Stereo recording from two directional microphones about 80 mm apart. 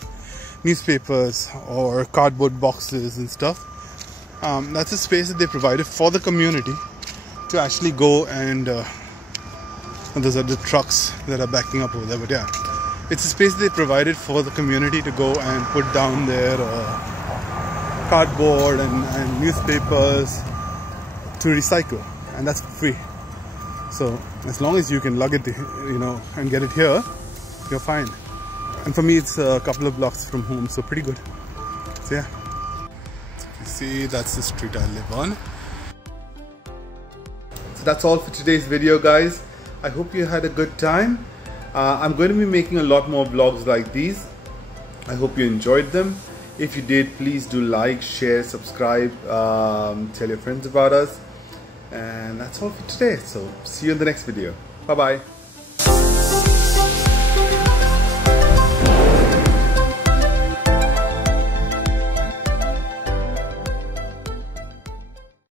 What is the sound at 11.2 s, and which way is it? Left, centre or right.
Speech, left.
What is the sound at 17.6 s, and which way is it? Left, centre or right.
Vehicle, centre.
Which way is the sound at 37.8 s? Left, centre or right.
Left.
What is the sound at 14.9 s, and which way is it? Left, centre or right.
Speech, left.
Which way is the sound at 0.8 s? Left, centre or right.
Left.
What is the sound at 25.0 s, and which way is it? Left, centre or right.
Speech, left.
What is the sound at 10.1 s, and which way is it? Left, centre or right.
Speech, left.